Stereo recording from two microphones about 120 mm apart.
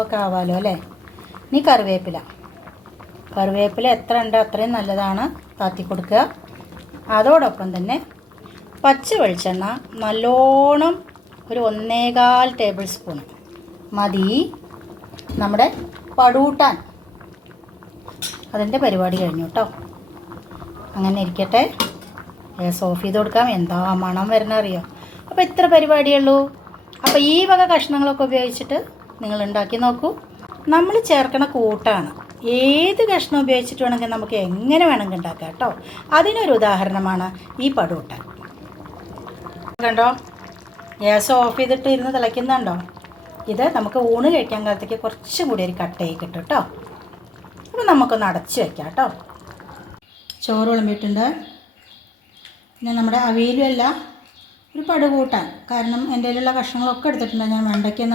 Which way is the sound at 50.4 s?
70° left (ahead or behind).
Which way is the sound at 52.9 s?
65° left (ahead or behind).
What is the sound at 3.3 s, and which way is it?
Speech, 15° left (ahead or behind).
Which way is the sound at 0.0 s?
20° left (ahead or behind).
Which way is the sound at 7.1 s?
20° left (ahead or behind).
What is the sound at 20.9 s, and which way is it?
A woman's voice, 10° left (ahead or behind).